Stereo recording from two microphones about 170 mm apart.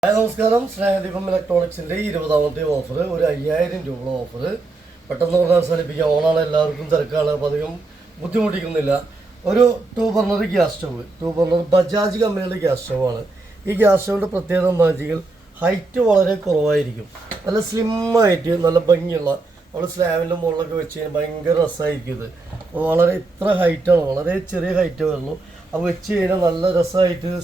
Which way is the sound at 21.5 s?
20° right (ahead or behind).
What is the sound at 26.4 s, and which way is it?
Speech, 20° right (ahead or behind).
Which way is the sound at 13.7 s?
15° right (ahead or behind).